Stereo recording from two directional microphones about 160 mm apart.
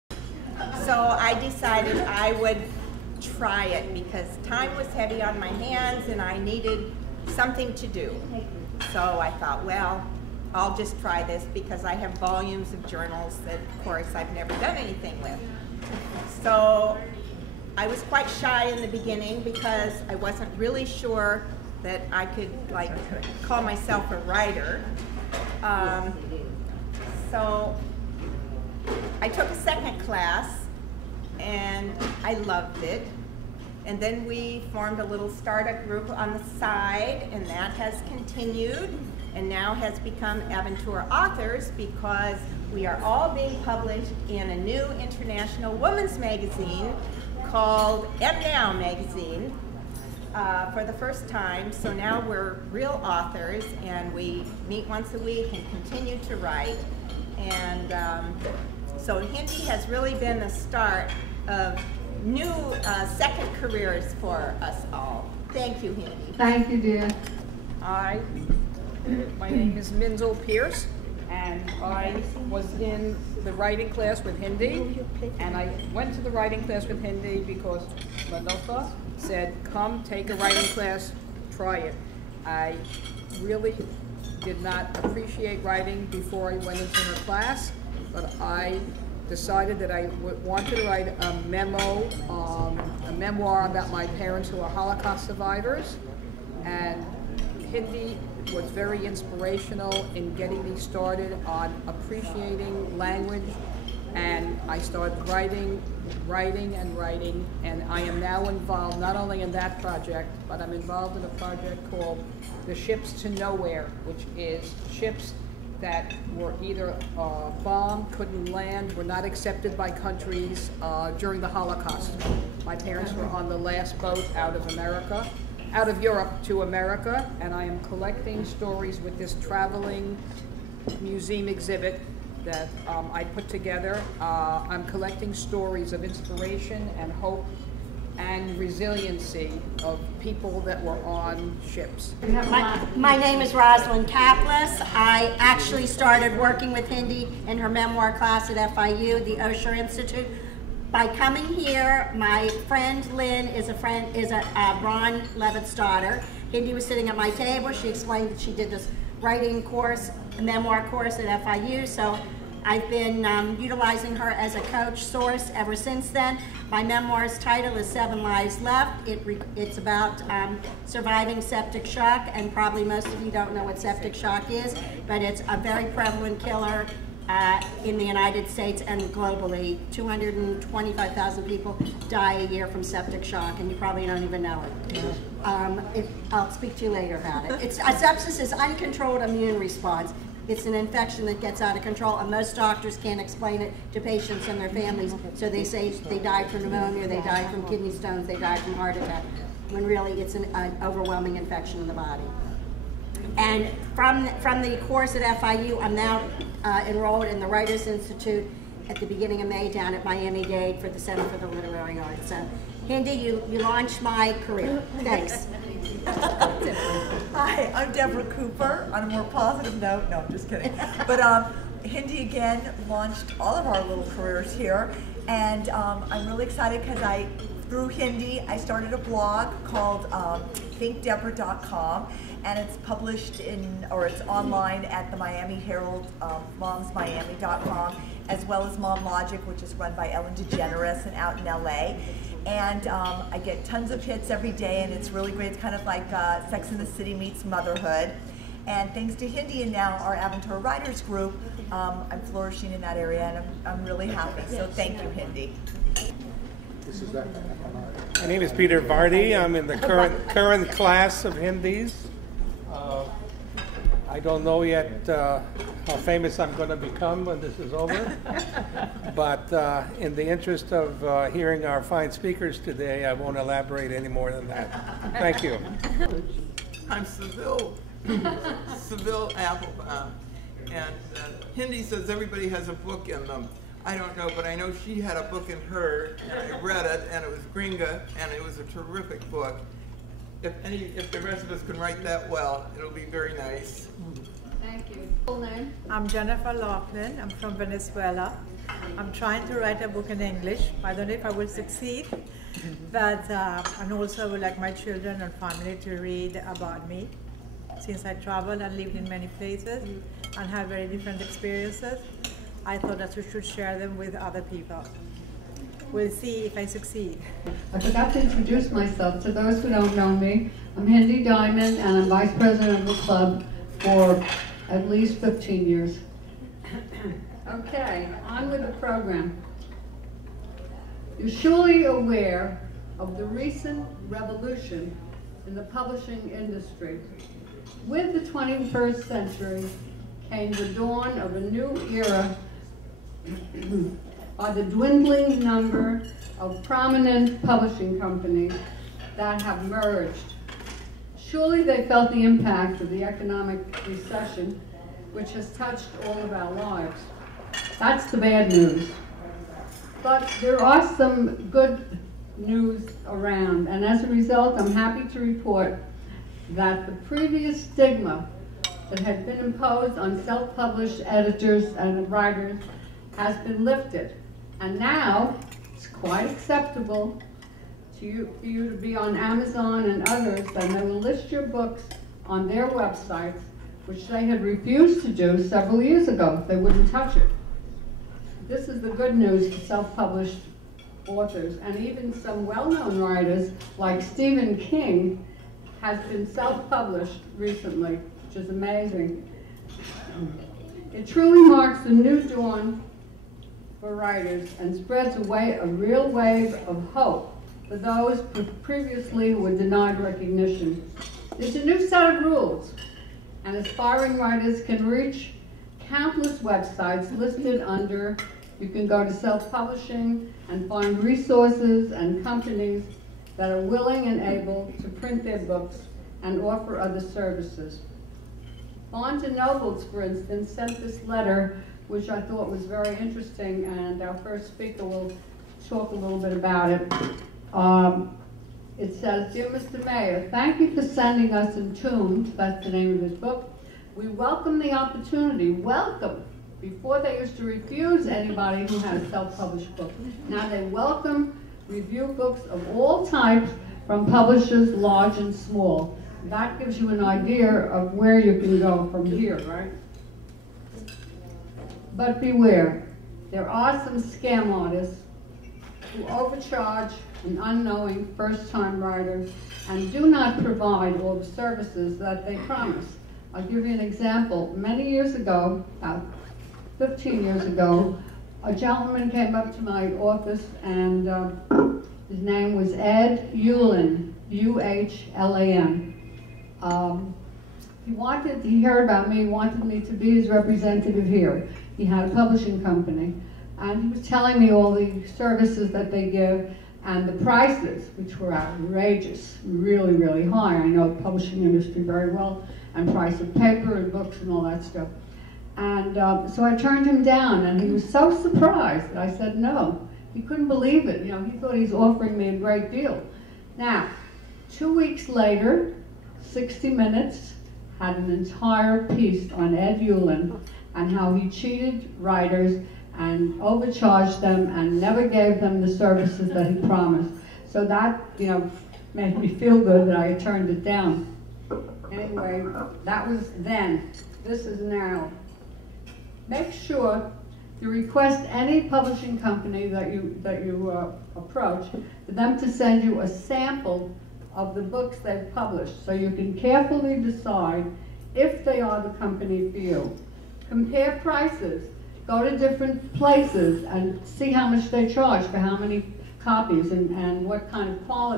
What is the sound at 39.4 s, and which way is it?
A woman's voice, 15° right (ahead or behind).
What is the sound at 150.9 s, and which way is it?
A woman's voice, 15° right (ahead or behind).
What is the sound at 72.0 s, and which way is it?
A woman's voice, 15° right (ahead or behind).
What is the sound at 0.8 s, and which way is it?
Speech, 20° right (ahead or behind).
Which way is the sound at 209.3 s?
15° right (ahead or behind).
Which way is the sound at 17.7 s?
15° right (ahead or behind).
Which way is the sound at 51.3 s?
20° right (ahead or behind).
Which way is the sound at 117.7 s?
15° right (ahead or behind).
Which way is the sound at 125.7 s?
15° right (ahead or behind).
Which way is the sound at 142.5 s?
20° right (ahead or behind).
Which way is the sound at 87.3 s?
15° right (ahead or behind).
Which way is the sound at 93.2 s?
15° right (ahead or behind).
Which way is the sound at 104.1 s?
15° right (ahead or behind).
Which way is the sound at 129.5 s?
15° right (ahead or behind).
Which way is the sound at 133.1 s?
15° right (ahead or behind).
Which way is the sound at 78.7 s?
15° right (ahead or behind).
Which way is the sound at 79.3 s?
15° right (ahead or behind).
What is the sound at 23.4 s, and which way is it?
A woman's voice, 20° right (ahead or behind).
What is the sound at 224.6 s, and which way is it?
A woman's voice, 20° right (ahead or behind).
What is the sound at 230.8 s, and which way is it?
A woman's voice, 15° right (ahead or behind).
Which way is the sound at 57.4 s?
15° right (ahead or behind).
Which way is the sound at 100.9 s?
20° right (ahead or behind).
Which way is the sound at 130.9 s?
15° right (ahead or behind).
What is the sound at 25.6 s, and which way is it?
A woman's voice, 20° right (ahead or behind).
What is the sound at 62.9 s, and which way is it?
A woman's voice, 15° right (ahead or behind).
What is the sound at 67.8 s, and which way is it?
Speech, 15° right (ahead or behind).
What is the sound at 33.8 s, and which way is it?
A woman's voice, 20° right (ahead or behind).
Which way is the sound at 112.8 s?
20° right (ahead or behind).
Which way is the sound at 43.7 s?
20° right (ahead or behind).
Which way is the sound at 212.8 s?
15° right (ahead or behind).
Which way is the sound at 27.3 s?
20° right (ahead or behind).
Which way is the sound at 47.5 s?
20° right (ahead or behind).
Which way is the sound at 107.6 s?
15° right (ahead or behind).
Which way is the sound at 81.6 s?
15° right (ahead or behind).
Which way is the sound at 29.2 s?
20° right (ahead or behind).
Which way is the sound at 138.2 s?
15° right (ahead or behind).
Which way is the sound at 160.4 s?
15° right (ahead or behind).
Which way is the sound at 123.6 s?
20° right (ahead or behind).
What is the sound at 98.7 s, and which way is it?
Speech, 20° right (ahead or behind).